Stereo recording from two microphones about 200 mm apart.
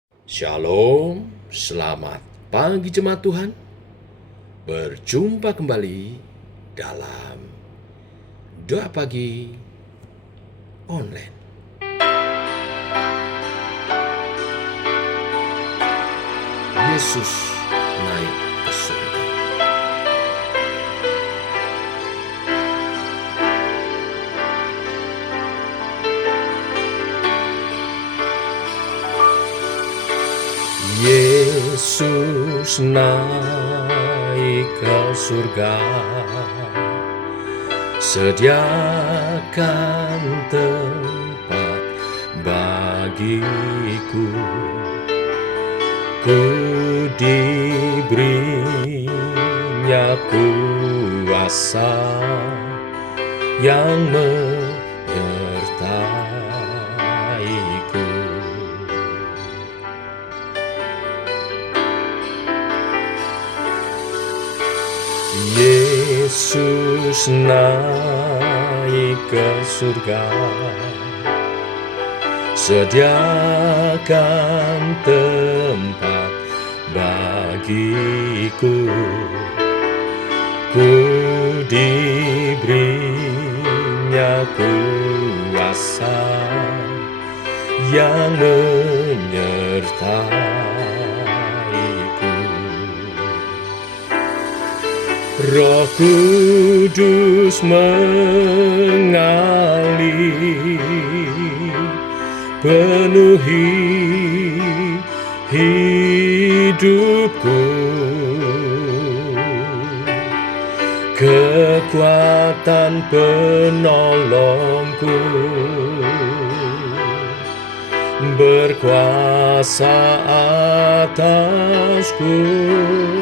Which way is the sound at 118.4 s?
50° right (ahead or behind).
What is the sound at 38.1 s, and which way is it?
Music, 55° right (ahead or behind).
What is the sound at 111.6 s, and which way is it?
Music, 50° right (ahead or behind).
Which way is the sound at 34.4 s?
50° right (ahead or behind).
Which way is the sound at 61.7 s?
40° left (ahead or behind).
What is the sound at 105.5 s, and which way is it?
Music, 50° right (ahead or behind).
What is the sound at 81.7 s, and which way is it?
Music, 45° right (ahead or behind).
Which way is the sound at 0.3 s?
60° right (ahead or behind).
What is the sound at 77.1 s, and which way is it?
Music, 50° right (ahead or behind).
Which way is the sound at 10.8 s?
60° right (ahead or behind).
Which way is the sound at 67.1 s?
50° right (ahead or behind).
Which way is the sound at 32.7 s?
50° right (ahead or behind).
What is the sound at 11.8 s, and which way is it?
Music, 40° left (ahead or behind).